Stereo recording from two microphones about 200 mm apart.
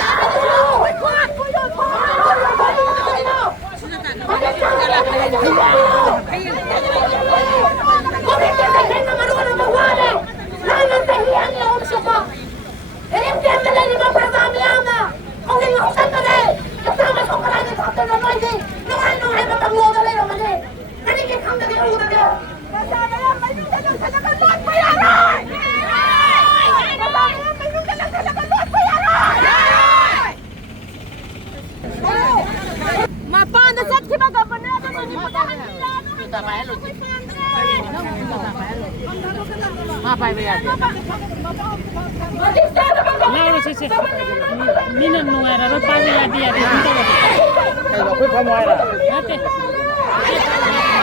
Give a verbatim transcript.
Minun nuera lo paga dia di. Kalau aku kamu ada.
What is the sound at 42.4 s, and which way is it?
Speech, 55° left (ahead or behind).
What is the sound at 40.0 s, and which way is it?
Speech, 15° right (ahead or behind).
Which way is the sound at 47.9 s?
15° right (ahead or behind).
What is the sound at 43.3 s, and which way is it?
Speech, 45° left (ahead or behind).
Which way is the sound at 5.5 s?
30° right (ahead or behind).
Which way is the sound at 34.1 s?
15° right (ahead or behind).